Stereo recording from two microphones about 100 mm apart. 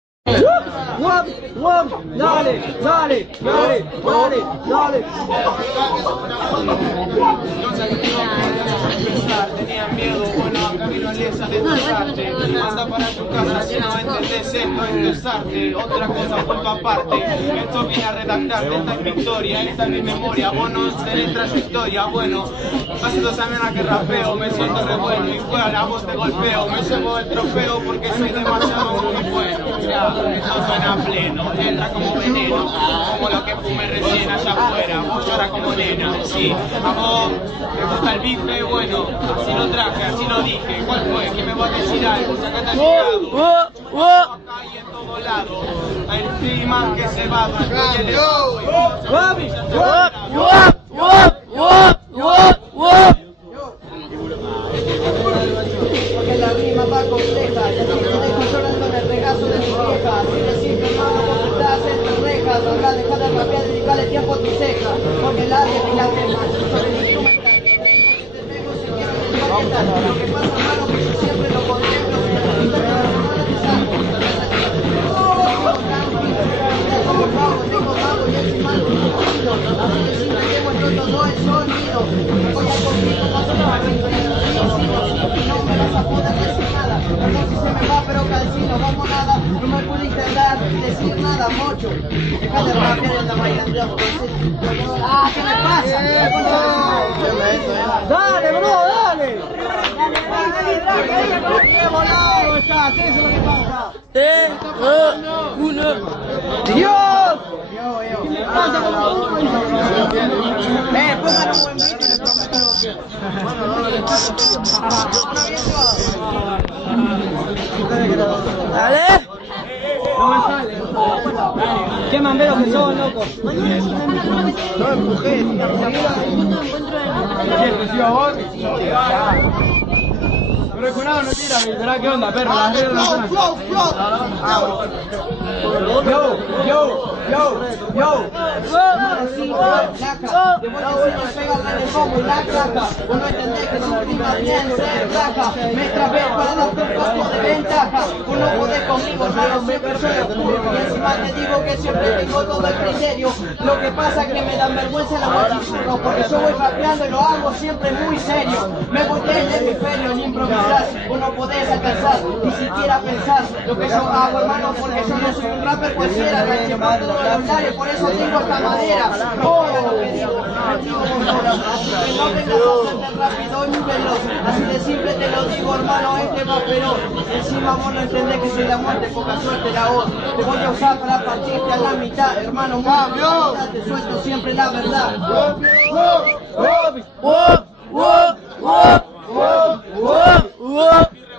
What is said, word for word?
وقف وقف نالي نالي نالي نالي نالي tenía miedo, bueno, camino lesa de tocarte, anda para tu casa si no entendés esto, estresarte, otra cosa punto aparte, esto vine a redactarte, esta es mi historia, esta es mi memoria, vos no tenés trayectoria, bueno, hace dos semanas que rapeo, me siento re bueno y fuera la voz te golpeo, me llevo el trofeo porque soy demasiado muy bueno, ya, eso suena a pleno, entra como veneno, como lo que fumé recién allá afuera, vos lloras como nena, sí, a vos te gusta el bife, bueno, así lo traje, así lo dije, ¿cuál fue? ¿Quién me va a decir algo? Si acá está llegado, acá y en todo lado, el clima que se va, estoy elevado, y vos porque la rima va compleja, ya si te dejo llorando en el regazo de tu vieja, si decís hermano vos estás entre rejas, ahora deja de rapear, dedicarle tiempo a tu ceja, porque la de la tema, sobre el instrumental, lo que pasa hermano que yo siempre lo contemplo, si te gusta que la semana te saco, como pago, tengo pago y encima no tengo sonido, así que siempre que muestro todo el sonido, voy a conmigo, paso la barriga y no me vas a poder decir nada, perdón si se me va pero calcino, vamos nada, no me pudiste dar, decir nada, mocho, deja de rapear en la mañana, ah, ¿qué me pasa? Dale bro, dale. ¡Qué volado estás! Eso es lo que pasa. tres, dos, uno. ¡Dios! ¿Qué me pasa con todo? Eh, pongan un buen beat y les prometo. Bueno, no le pasa. Una bien llevado. ¡Dale! No me sale. Qué mamberos que son, loco. No empujé, tía. ¿Recibo a vos? Pero el Cunado no tira, ¿verdad? ¿Qué onda, perro? Las reglas no son así. Yo, yo, yo, yo. De vuelta si me pegan en el combo y la claca. Vos no entendés que su prima bien se placa. Me trabé para darte un poco de ventaja. Vos no podés conmigo, hermano, siempre soy oscuro. Y encima te digo que siempre tengo todo el criterio. Lo que pasa es que me dan vergüenza la guachichurro, porque yo voy rapeando y lo hago siempre muy serio. Me volteé el hemisferio en improvisar. Vos no podés alcanzar, ni siquiera pensar lo que yo hago, hermano, porque yo no soy un rapper cualquiera, que se parte de los lares, por eso tengo esta madera. Oh, lo que digo, digo vos sola, así que no vengas a hacerte rápido y muy veloz, así de simple te lo digo, hermano, este va feroz. Encima vos no entendés que soy la muerte, poca suerte la voz, te voy a usar para partirte a la mitad, hermano, cambio, te suelto siempre la verdad. Whoa, whoa, whoa, whoa, whoa, whoa.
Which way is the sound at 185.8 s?
40° right (ahead or behind).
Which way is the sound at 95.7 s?
35° left (ahead or behind).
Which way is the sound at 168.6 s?
Centre (ahead or behind).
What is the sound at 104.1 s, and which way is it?
A man's voice, 45° right (ahead or behind).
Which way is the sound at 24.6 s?
Centre (ahead or behind).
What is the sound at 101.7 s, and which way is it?
Vehicle, 55° right (ahead or behind).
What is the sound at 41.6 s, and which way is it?
Speech, centre (ahead or behind).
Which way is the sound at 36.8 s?
Centre (ahead or behind).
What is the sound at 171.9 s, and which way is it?
Speech, centre (ahead or behind).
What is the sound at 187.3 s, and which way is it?
Battle cry, 40° right (ahead or behind).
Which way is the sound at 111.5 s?
35° right (ahead or behind).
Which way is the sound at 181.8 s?
Centre (ahead or behind).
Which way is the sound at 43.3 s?
25° right (ahead or behind).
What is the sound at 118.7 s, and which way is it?
A man's voice, 40° right (ahead or behind).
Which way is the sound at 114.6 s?
40° right (ahead or behind).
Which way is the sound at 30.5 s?
Centre (ahead or behind).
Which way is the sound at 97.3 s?
50° right (ahead or behind).